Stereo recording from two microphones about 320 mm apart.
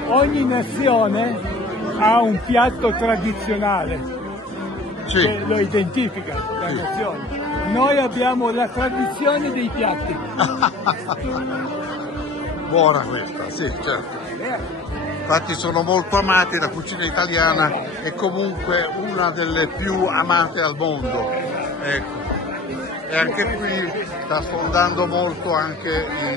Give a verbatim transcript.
Ogni nazione ha un piatto tradizionale sì. che lo identifica, la sì. nazione. Noi abbiamo la tradizione dei piatti. Buona questa, sì, certo. Infatti sono molto amati, la cucina italiana è comunque una delle più amate al mondo. Ecco. E anche qui sta sfondando molto anche in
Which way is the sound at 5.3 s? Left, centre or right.
Centre.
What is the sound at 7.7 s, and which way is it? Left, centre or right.
A man's voice, centre.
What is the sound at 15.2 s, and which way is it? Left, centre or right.
A man's voice, centre.